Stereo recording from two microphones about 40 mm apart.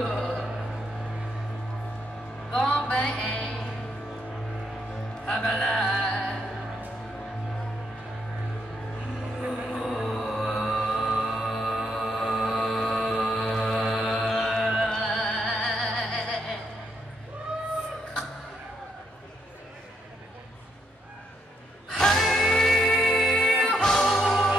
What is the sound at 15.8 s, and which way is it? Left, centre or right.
Music, left.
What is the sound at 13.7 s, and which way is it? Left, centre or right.
Mantra, centre.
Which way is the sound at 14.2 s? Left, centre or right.
Centre.